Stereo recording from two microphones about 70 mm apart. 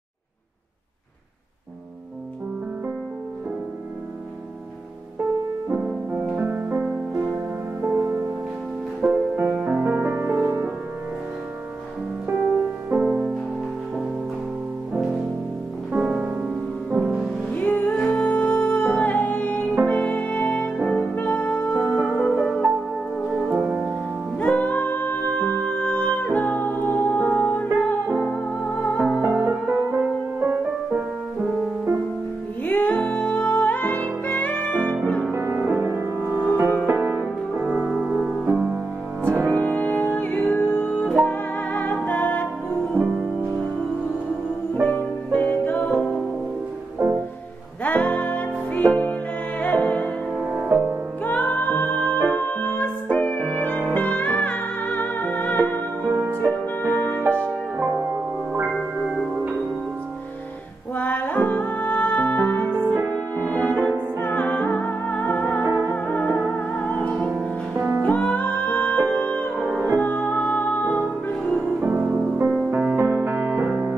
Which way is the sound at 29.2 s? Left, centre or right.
Right.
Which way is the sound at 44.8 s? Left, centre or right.
Left.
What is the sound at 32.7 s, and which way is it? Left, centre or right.
Music, left.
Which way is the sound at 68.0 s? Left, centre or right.
Centre.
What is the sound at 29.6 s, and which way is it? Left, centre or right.
Music, right.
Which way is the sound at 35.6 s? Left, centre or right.
Right.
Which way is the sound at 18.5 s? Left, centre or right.
Left.